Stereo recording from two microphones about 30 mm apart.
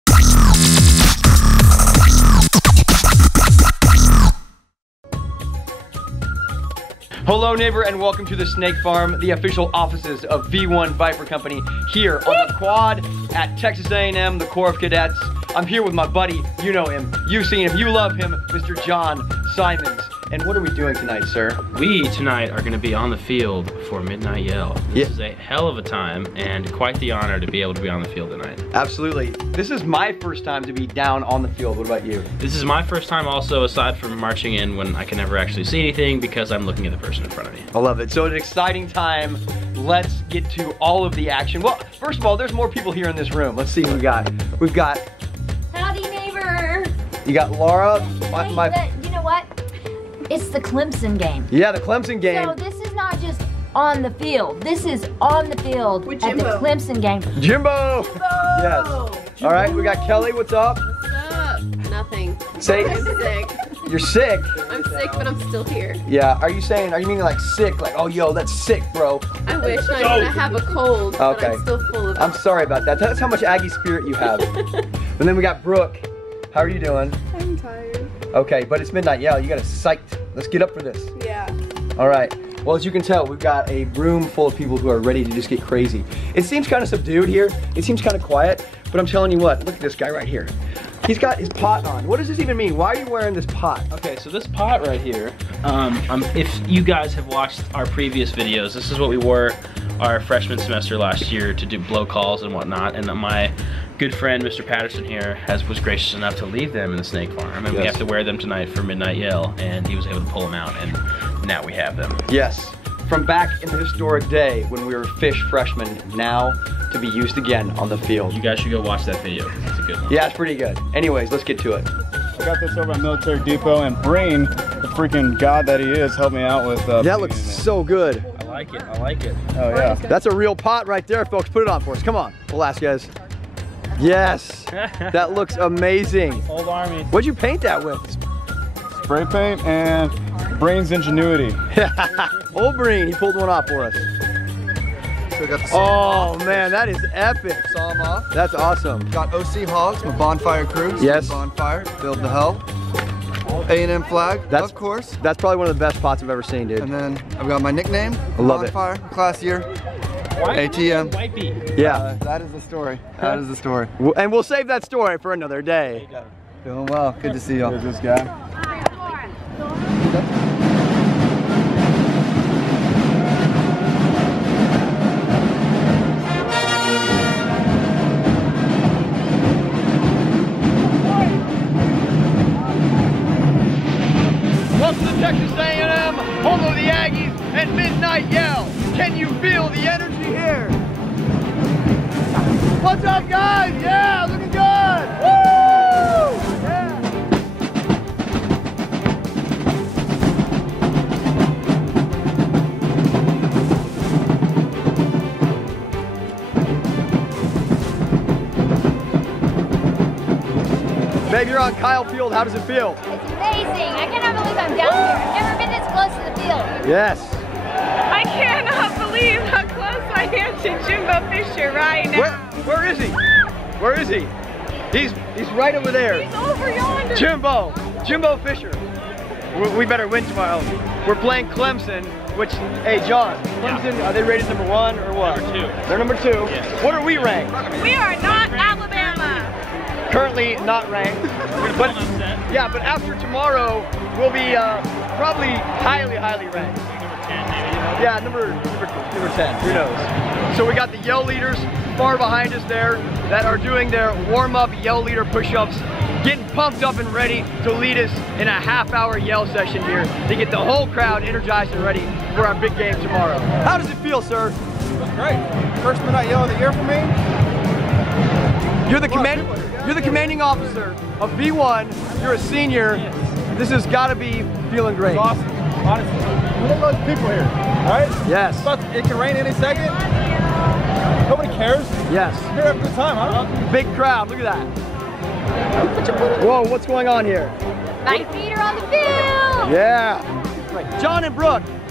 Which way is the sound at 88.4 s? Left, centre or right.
Left.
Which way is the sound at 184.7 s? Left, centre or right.
Centre.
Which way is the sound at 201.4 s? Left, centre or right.
Right.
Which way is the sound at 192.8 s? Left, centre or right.
Centre.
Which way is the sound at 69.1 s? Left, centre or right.
Centre.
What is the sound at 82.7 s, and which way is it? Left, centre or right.
Speech, centre.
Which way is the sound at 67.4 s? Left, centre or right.
Centre.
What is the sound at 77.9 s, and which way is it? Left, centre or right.
Music, centre.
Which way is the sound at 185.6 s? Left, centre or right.
Centre.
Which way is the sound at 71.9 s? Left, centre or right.
Centre.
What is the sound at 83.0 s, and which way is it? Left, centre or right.
Speech, centre.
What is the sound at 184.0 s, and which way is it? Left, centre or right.
Music, right.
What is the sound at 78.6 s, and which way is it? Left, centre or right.
Speech, centre.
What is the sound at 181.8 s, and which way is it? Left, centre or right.
Vehicle, left.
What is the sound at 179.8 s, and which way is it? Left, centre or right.
Music, left.